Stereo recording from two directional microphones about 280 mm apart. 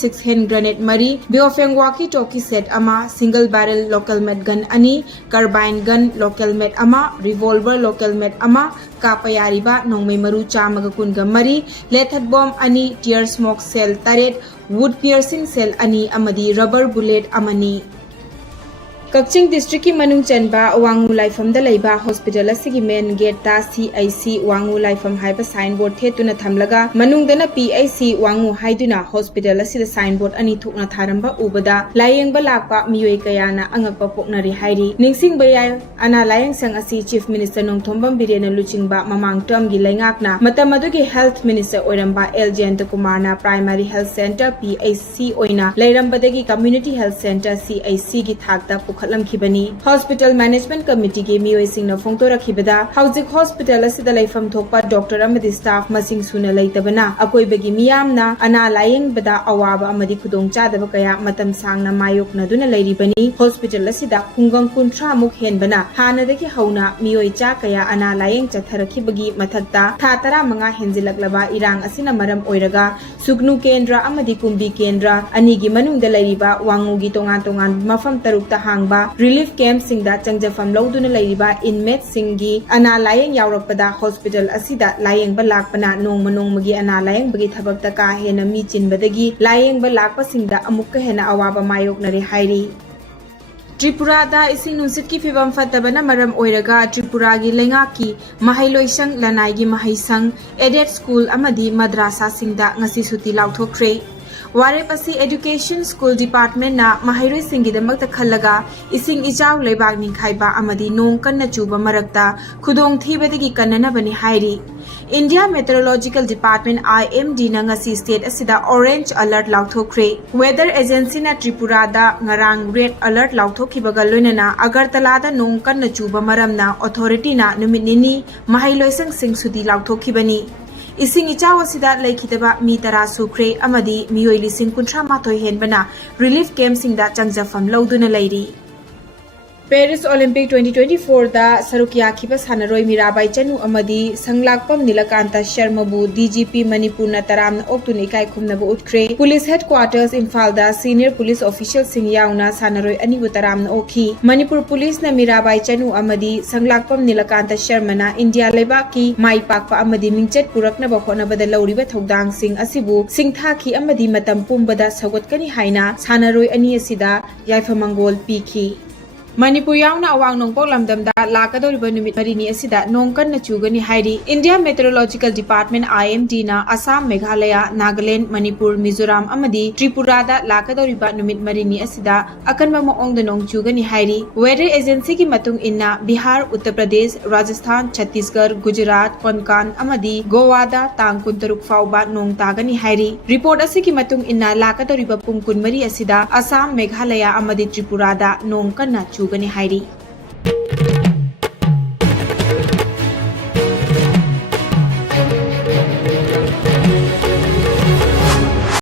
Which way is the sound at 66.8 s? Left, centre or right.
Centre.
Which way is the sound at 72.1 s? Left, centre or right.
Centre.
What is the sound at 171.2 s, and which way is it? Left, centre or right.
A woman's voice, centre.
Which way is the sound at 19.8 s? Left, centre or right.
Centre.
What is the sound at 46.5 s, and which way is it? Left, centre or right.
A woman's voice, centre.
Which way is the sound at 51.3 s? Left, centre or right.
Centre.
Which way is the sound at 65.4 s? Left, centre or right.
Centre.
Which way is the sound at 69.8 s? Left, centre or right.
Centre.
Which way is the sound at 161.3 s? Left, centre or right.
Centre.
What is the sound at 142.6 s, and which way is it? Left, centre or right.
A woman's voice, centre.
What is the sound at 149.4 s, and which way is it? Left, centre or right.
A woman's voice, centre.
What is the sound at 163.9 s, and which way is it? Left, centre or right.
A woman's voice, centre.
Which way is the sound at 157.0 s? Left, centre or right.
Centre.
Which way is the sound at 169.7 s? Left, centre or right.
Right.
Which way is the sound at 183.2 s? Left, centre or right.
Centre.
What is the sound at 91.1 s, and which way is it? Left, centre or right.
A woman's voice, centre.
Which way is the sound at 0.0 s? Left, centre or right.
Centre.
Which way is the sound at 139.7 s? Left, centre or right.
Right.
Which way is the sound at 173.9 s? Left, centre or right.
Centre.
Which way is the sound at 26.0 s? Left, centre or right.
Centre.